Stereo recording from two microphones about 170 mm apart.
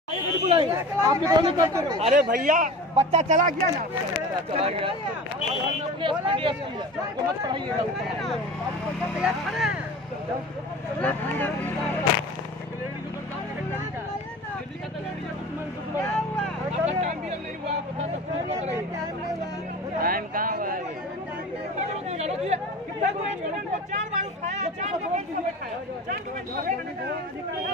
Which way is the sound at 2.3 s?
55° right (ahead or behind).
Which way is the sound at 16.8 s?
40° right (ahead or behind).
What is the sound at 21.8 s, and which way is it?
Chatter, 40° right (ahead or behind).